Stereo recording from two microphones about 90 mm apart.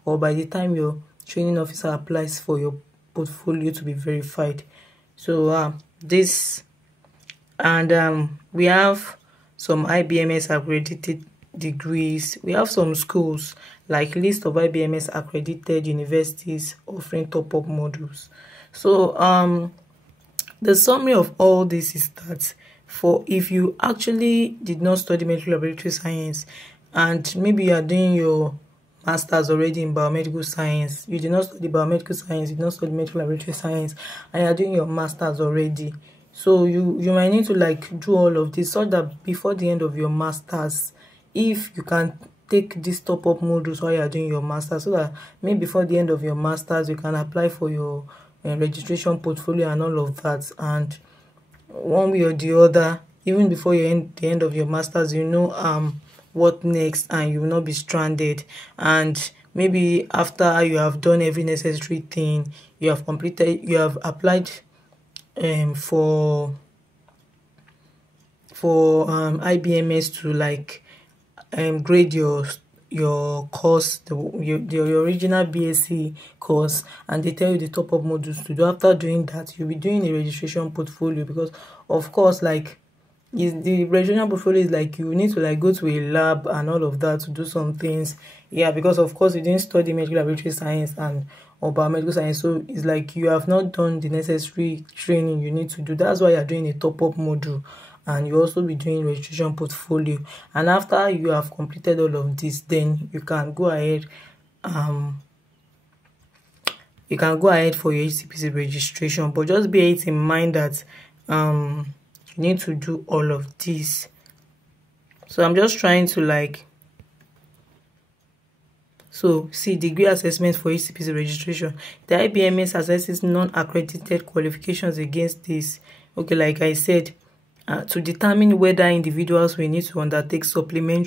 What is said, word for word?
or by the time your training officer applies for your portfolio to be verified. So uh, this, and um, we have some I B M S accredited degrees. We have some schools, like list of I B M S accredited universities offering top-up modules. So um the summary of all this is that for if you actually did not study medical laboratory science, and maybe you are doing your master's already in biomedical science, you did not study biomedical science, you did not study medical laboratory science, and you are doing your master's already, so you you might need to like do all of this so that before the end of your master's, if you can take this top-up modules while you are doing your master's, so that maybe before the end of your master's you can apply for your uh, registration portfolio and all of that, and one way or the other, even before you end the end of your master's, you know um what next, and you will not be stranded. And maybe after you have done every necessary thing, you have completed, you have applied um for for um I B M S to like um grade your your course, the your, your original B S c course, and they tell you the top-up modules to do. After doing that, you'll be doing a registration portfolio, because of course, like, is the registration portfolio is like you need to like go to a lab and all of that to do some things. Yeah, because of course you didn't study medical laboratory science and or biomedical science, so it's like you have not done the necessary training you need to do. That's why you're doing a top-up module, and you also be doing registration portfolio. And after you have completed all of this, then you can go ahead um you can go ahead for your H C P C registration. But just bear it in mind that um you need to do all of this. So I'm just trying to like So, see, degree assessment for H C P C registration. The I B M S assesses non-accredited qualifications against this. Okay, like I said, uh, to determine whether individuals will need to undertake supplementary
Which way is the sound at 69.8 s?
25° right (ahead or behind).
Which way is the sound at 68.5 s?
Centre (ahead or behind).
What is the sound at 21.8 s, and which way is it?
Speech, 5° left (ahead or behind).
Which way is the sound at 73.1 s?
30° right (ahead or behind).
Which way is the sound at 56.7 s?
Centre (ahead or behind).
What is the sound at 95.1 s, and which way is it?
Speech, 20° right (ahead or behind).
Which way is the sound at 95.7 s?
10° right (ahead or behind).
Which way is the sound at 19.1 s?
5° left (ahead or behind).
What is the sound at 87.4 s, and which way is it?
Speech, 5° right (ahead or behind).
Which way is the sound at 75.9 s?
35° right (ahead or behind).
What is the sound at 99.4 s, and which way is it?
Speech, centre (ahead or behind).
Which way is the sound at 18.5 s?
Centre (ahead or behind).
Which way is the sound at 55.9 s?
5° right (ahead or behind).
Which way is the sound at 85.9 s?
15° right (ahead or behind).